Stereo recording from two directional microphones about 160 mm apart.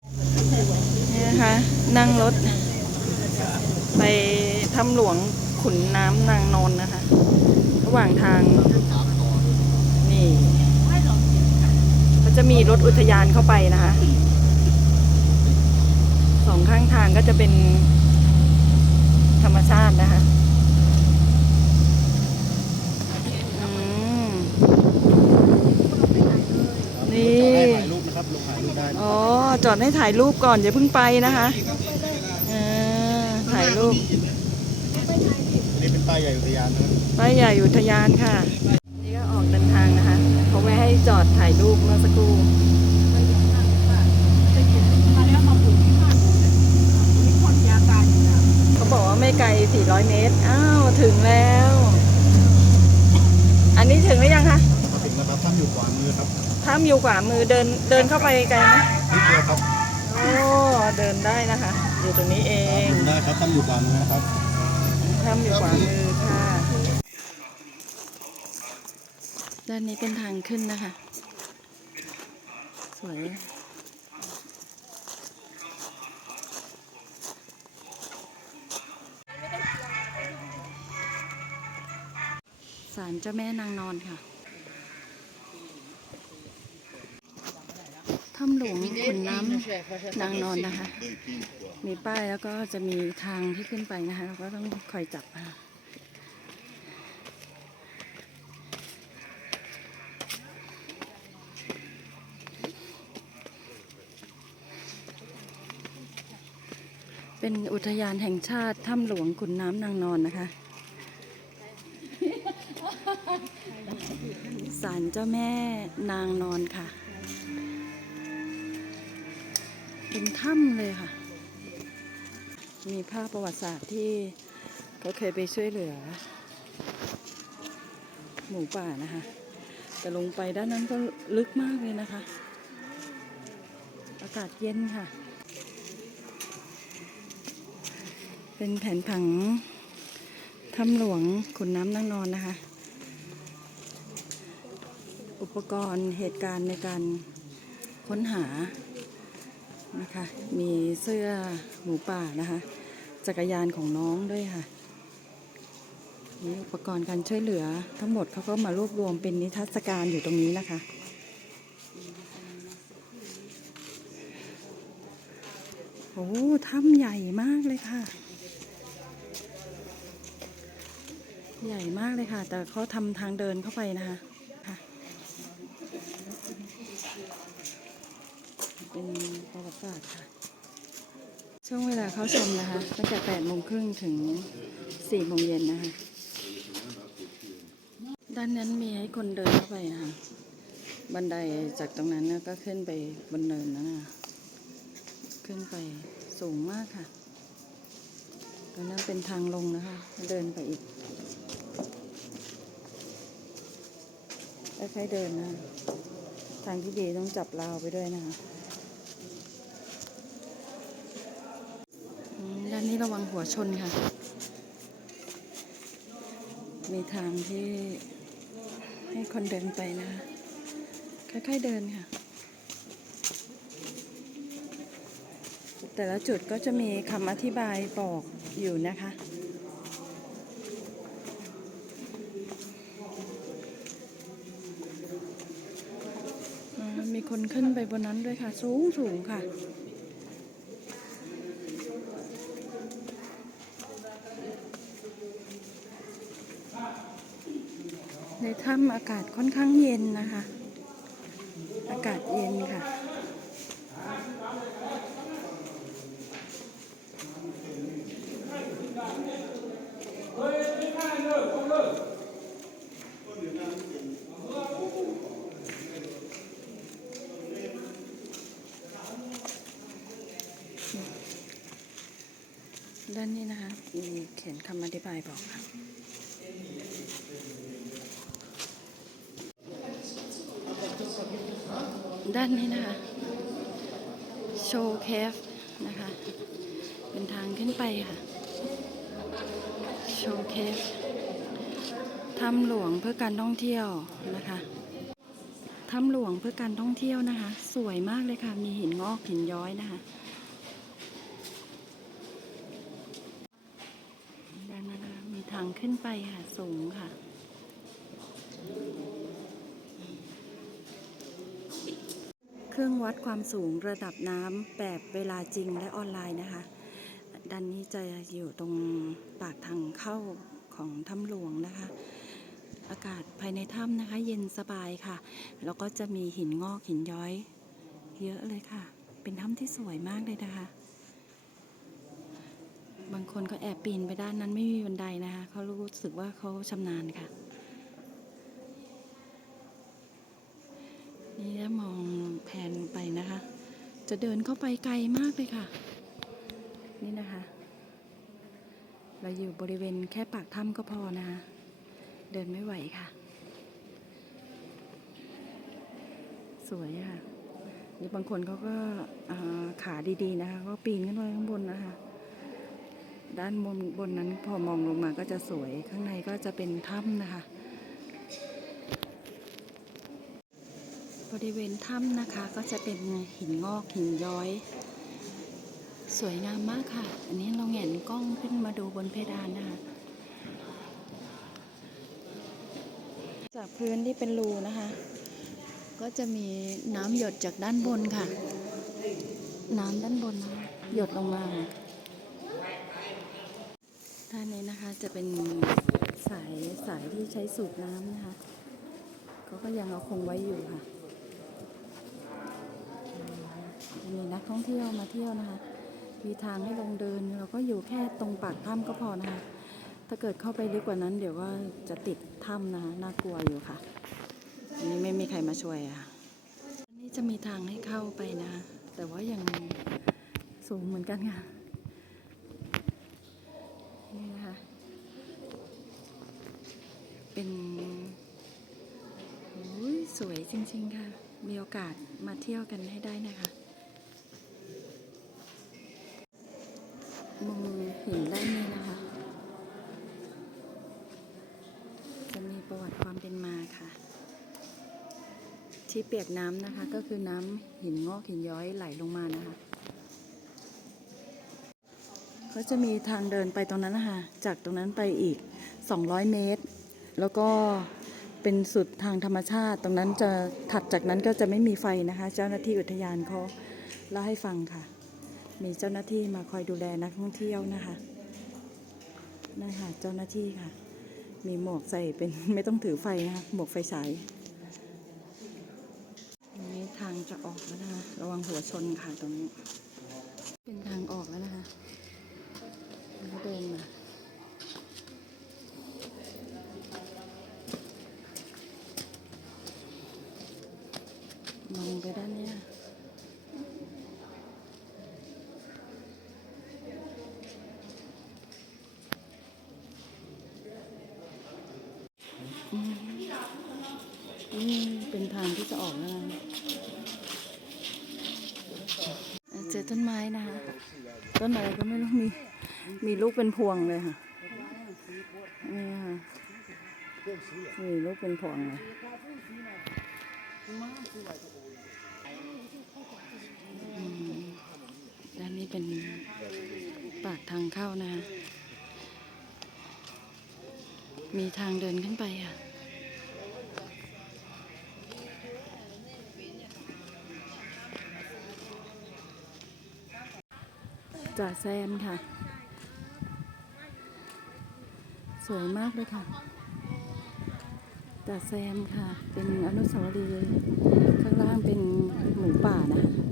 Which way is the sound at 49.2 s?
5° right (ahead or behind).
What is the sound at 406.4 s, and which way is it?
A woman's voice, 15° left (ahead or behind).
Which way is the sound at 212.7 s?
Centre (ahead or behind).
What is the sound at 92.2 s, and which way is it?
A woman's voice, 15° left (ahead or behind).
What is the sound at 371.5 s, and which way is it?
Speech, 5° left (ahead or behind).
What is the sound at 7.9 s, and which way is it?
Speech, centre (ahead or behind).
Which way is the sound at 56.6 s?
5° left (ahead or behind).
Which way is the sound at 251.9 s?
10° left (ahead or behind).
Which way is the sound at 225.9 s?
10° left (ahead or behind).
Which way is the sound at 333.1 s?
Centre (ahead or behind).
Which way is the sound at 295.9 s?
5° left (ahead or behind).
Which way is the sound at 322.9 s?
5° left (ahead or behind).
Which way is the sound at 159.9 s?
Centre (ahead or behind).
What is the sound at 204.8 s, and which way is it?
Speech, 15° left (ahead or behind).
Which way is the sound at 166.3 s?
15° left (ahead or behind).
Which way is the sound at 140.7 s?
Centre (ahead or behind).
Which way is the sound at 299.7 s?
5° left (ahead or behind).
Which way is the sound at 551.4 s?
25° left (ahead or behind).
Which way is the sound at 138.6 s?
10° left (ahead or behind).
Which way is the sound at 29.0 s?
10° right (ahead or behind).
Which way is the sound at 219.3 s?
5° left (ahead or behind).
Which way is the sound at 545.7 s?
20° left (ahead or behind).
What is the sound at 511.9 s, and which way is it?
Speech, 15° left (ahead or behind).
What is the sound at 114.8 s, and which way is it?
Music, 10° left (ahead or behind).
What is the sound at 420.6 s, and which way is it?
A woman's voice, 15° left (ahead or behind).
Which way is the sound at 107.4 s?
15° left (ahead or behind).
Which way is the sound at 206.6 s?
15° left (ahead or behind).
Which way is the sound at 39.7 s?
5° left (ahead or behind).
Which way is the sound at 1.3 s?
Centre (ahead or behind).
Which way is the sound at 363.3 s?
10° left (ahead or behind).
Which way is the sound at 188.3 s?
Centre (ahead or behind).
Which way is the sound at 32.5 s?
Centre (ahead or behind).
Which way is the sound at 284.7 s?
10° left (ahead or behind).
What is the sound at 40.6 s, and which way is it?
Snake, 5° left (ahead or behind).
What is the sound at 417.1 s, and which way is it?
A woman's voice, centre (ahead or behind).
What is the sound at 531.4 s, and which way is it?
Speech, centre (ahead or behind).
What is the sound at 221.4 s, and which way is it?
Speech, centre (ahead or behind).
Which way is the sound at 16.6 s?
Centre (ahead or behind).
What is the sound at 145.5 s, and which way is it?
Speech, 10° left (ahead or behind).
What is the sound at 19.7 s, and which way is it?
Speech, 5° left (ahead or behind).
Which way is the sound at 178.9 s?
Centre (ahead or behind).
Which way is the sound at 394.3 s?
5° left (ahead or behind).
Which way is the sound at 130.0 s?
5° left (ahead or behind).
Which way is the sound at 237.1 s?
Centre (ahead or behind).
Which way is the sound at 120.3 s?
15° left (ahead or behind).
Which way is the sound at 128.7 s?
5° left (ahead or behind).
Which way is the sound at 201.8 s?
15° left (ahead or behind).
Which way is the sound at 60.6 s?
Centre (ahead or behind).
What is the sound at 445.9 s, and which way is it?
A woman's voice, 10° left (ahead or behind).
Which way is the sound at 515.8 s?
15° left (ahead or behind).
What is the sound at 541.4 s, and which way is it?
A woman's voice, 15° left (ahead or behind).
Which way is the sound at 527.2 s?
Centre (ahead or behind).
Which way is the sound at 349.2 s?
20° left (ahead or behind).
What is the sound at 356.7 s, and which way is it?
Speech, 15° left (ahead or behind).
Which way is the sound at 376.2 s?
5° left (ahead or behind).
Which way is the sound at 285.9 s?
10° left (ahead or behind).